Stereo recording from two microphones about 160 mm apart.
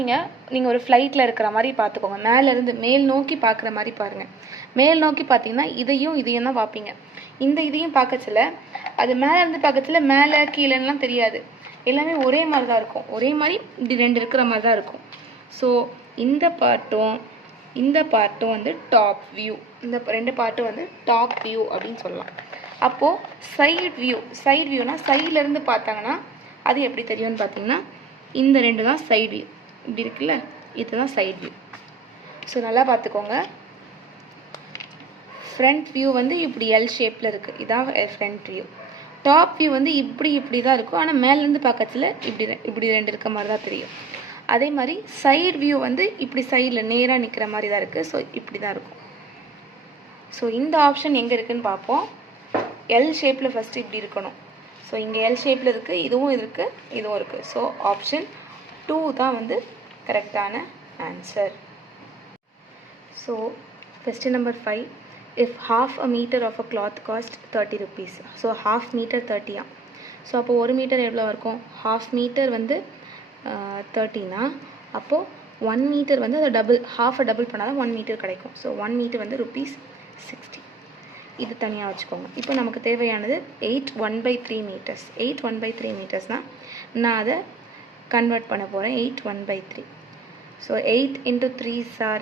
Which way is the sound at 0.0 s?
5° right (ahead or behind).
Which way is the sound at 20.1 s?
15° right (ahead or behind).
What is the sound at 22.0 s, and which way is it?
Speech, 20° left (ahead or behind).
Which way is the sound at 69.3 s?
20° right (ahead or behind).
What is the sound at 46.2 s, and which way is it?
A woman's voice, 20° right (ahead or behind).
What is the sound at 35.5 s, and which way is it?
A woman's voice, 20° right (ahead or behind).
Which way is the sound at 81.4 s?
20° right (ahead or behind).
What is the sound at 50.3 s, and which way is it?
A woman's voice, 10° right (ahead or behind).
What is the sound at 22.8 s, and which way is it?
A woman's voice, 10° right (ahead or behind).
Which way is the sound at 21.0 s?
35° left (ahead or behind).